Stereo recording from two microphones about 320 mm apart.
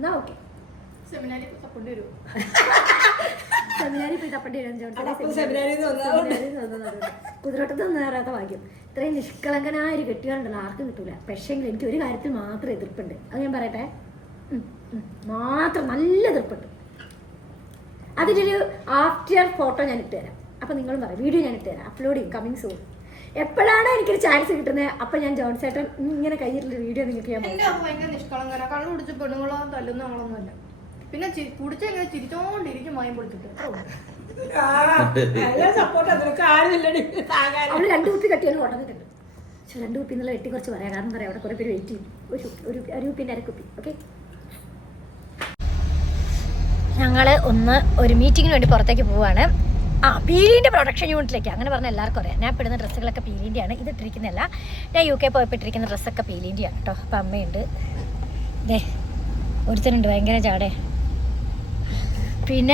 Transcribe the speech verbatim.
എന്നാ ഓക്കെ. സെമിനാരി പോയി തപ്പേണ്ടി വരും. സെമിനാരി പോയി തപ്പേണ്ടി വരും. കുതിരോട്ടത്ത് നിന്നേറാത്ത ഭാഗ്യം. ഇത്രയും നിഷ്കളങ്കനായ ഒരു കെട്ടിയാലുണ്ടല്ലോ ആർക്കും കിട്ടൂല. പക്ഷേങ്കിൽ എനിക്ക് ഒരു കാര്യത്തിൽ മാത്രം എതിർപ്പുണ്ട്. അത് ഞാൻ പറയട്ടെ, മാത്രം നല്ല എതിർപ്പുണ്ട്. അതിലൊരു ആഫ്റ്റർ ഫോട്ടോ ഞാൻ ഇട്ട് തരാം. അപ്പം നിങ്ങളും പറയാം, വീഡിയോ ഞാൻ ഇട്ട് തരാം, അപ്ലോഡ് ചെയ്യും, കമ്മിങ് സൂൺ. എപ്പോഴാണ് എനിക്കൊരു ചാൻസ് കിട്ടുന്നത് അപ്പം ഞാൻ ജോൺസേട്ടൻ ഇങ്ങനെ കഴിഞ്ഞിട്ടുള്ള വീഡിയോ നിങ്ങൾക്ക് ഞാൻ ഭയങ്കര നിഷ്കളങ്കന. കണ്ണു പിടിച്ച് പെണ്ണുങ്ങളോ തല്ലുന്ന ആളൊന്നുമല്ല. പിന്നെ കുടിച്ചെങ്ങനെ ചിരിച്ചോണ്ടിരിക്കും മയം പൊടിച്ചിട്ട്. അവള് രണ്ടു കുപ്പി കട്ടിയാലും കൊണ്ടുവന്നിട്ടുണ്ട്. പക്ഷെ രണ്ടു കുപ്പി എന്നുള്ള വെട്ടി കുറച്ച് പറയാം. കാരണം പറയാം, അവിടെ കുറെ പേര് വെയിറ്റ് ചെയ്യും. ഒരു ഒരു ഒരു കുപ്പിൻ്റെ അരക്കുപ്പി. ഓക്കെ, ഞങ്ങള് ഒന്ന് ഒരു മീറ്റിങ്ങിന് വേണ്ടി പുറത്തേക്ക് പോവുകയാണ്. ആ പീലിൻ്റെ പ്രൊഡക്ഷൻ യൂണിറ്റിലേക്ക്. അങ്ങനെ പറഞ്ഞാൽ എല്ലാവർക്കും അറിയാം. ഞാൻ ഇടുന്ന ഡ്രസ്സുകളൊക്കെ പീലിൻ്റെയാണ്. ഇത് ഇട്ടിരിക്കുന്നതല്ല, ഞാൻ യു കെ പോയപ്പോൾ ഇട്ടിരിക്കുന്ന ഡ്രസ്സൊക്കെ പീലിൻ്റെയാണ് കേട്ടോ. അപ്പം അമ്മയുണ്ട്, ദേ ഒരുത്തനുണ്ട് ഭയങ്കര ചാടേ. പിന്നെ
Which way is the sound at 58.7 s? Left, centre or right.
Centre.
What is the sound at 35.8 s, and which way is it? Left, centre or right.
A woman's voice, left.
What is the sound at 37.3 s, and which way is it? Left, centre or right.
A woman's voice, centre.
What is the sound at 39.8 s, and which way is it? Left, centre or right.
A woman's voice, centre.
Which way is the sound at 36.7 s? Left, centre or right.
Centre.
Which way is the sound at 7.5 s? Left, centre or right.
Centre.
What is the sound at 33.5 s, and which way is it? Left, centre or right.
Speech, centre.